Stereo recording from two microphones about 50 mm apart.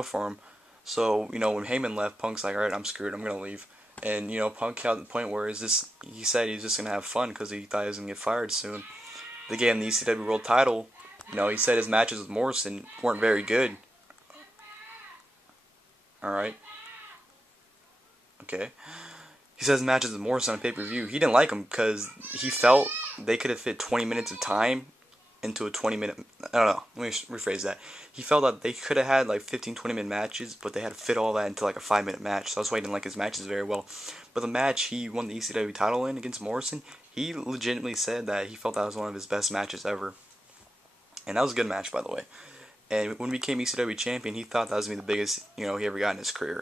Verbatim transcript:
for him. So, you know, when Heyman left, Punk's like, alright, I'm screwed, I'm going to leave. And, you know, Punk got to the point where is this, he said he was just going to have fun because he thought he was going to get fired soon. They gave him the E C W World title. You know, he said his matches with Morrison weren't very good. Alright. Okay. He says matches with Morrison on pay-per-view. He didn't like them because he felt they could have fit twenty minutes of time into a twenty minute... I don't know. Let me rephrase that. He felt that they could have had like fifteen, twenty minute matches, but they had to fit all that into like a five minute match. So that's why he didn't like his matches very well. But the match he won the E C W title in against Morrison, he legitimately said that he felt that was one of his best matches ever. And that was a good match, by the way. And when he became E C W champion, he thought that was going to be the biggest, you know, he ever got in his career.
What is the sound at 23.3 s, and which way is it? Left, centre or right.
Speech, centre.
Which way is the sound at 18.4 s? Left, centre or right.
Right.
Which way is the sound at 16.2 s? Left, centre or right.
Right.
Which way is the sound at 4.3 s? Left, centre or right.
Right.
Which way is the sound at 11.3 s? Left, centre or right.
Right.